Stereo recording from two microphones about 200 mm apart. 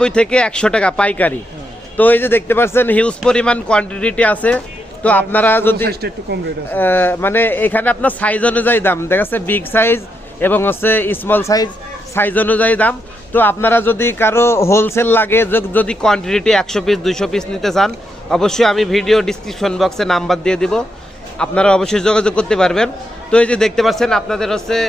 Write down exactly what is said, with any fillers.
ওই থেকে একশো টাকা পাইকারি। তো এই যে দেখতে পাচ্ছেন হিউজ পরিমাণ কোয়ান্টিটি আছে। তো আপনারা যদি মানে এখানে আপনার সাইজ অনুযায়ী দাম দেখা যাচ্ছে, বিগ সাইজ এবং হচ্ছে স্মল সাইজ, সাইজ অনুযায়ী দাম। তো আপনারা যদি কারো হোলসেল লাগে, যদি কোয়ান্টিটি একশো পিস দুইশো পিস নিতে চান, অবশ্যই আমি ভিডিও ডিসক্রিপশন বক্সে নাম্বার দিয়ে দিব, আপনারা অবশ্যই যোগাযোগ করতে পারবেন। তো এই যে দেখতে পাচ্ছেন আপনাদের হচ্ছে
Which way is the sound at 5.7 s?
50° right (ahead or behind).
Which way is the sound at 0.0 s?
5° left (ahead or behind).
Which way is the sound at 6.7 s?
10° left (ahead or behind).